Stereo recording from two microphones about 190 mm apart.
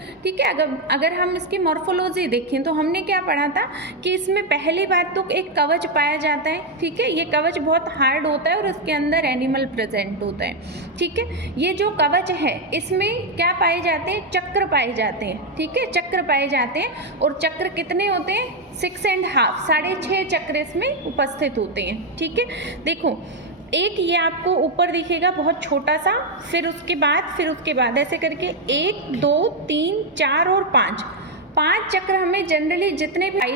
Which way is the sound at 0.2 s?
65° right (ahead or behind).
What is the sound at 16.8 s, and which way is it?
A woman's voice, 60° right (ahead or behind).